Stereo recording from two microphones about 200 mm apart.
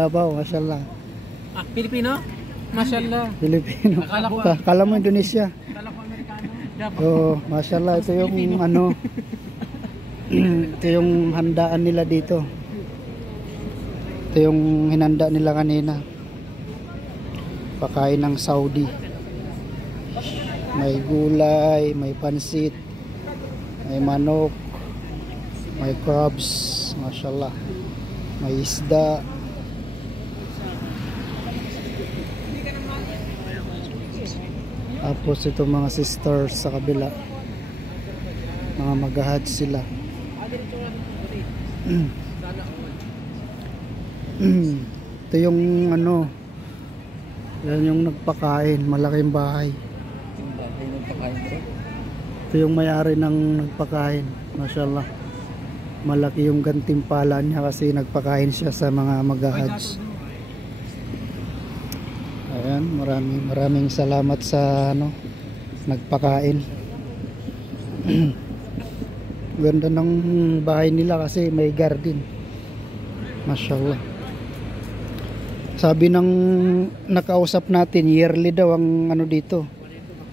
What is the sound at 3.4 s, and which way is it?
Speech, 10° right (ahead or behind).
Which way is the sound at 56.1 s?
10° right (ahead or behind).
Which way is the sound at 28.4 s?
Centre (ahead or behind).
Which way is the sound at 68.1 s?
5° right (ahead or behind).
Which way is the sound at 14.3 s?
5° right (ahead or behind).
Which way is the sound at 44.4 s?
15° right (ahead or behind).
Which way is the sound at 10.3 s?
10° right (ahead or behind).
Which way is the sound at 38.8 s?
15° right (ahead or behind).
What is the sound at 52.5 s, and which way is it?
Speech, 10° right (ahead or behind).